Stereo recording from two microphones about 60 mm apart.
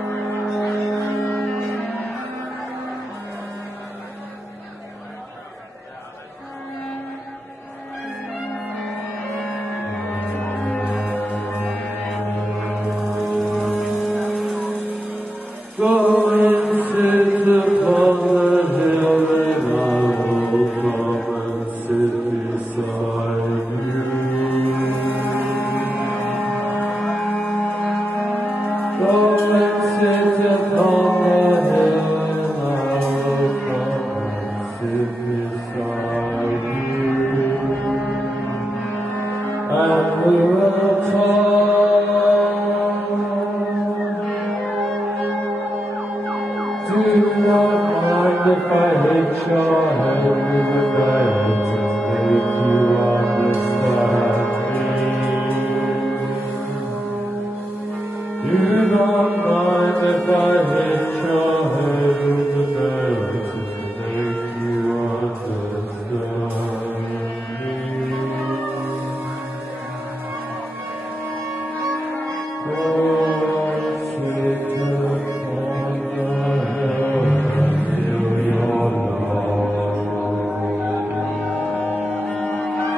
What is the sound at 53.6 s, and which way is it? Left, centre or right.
Music, right.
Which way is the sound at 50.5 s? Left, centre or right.
Left.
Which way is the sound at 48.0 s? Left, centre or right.
Right.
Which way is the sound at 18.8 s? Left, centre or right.
Right.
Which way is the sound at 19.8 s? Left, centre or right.
Left.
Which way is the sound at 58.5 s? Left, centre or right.
Left.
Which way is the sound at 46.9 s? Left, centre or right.
Centre.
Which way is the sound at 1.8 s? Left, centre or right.
Left.